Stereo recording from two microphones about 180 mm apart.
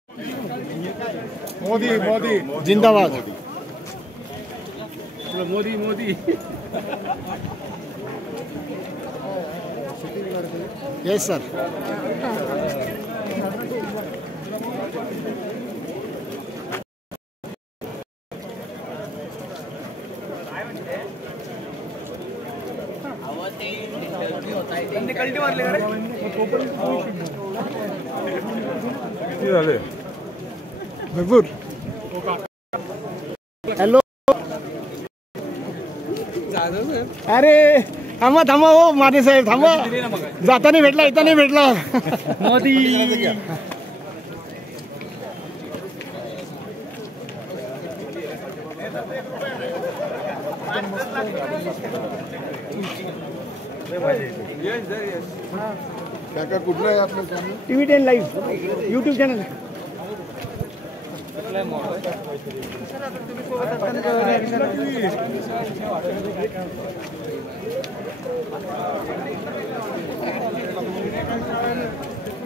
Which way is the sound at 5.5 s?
55° right (ahead or behind).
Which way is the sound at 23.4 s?
30° left (ahead or behind).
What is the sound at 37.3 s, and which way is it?
A man's voice, 10° left (ahead or behind).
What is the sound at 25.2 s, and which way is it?
Speech, 10° left (ahead or behind).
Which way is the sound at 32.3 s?
40° right (ahead or behind).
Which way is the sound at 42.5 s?
65° right (ahead or behind).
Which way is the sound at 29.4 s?
15° left (ahead or behind).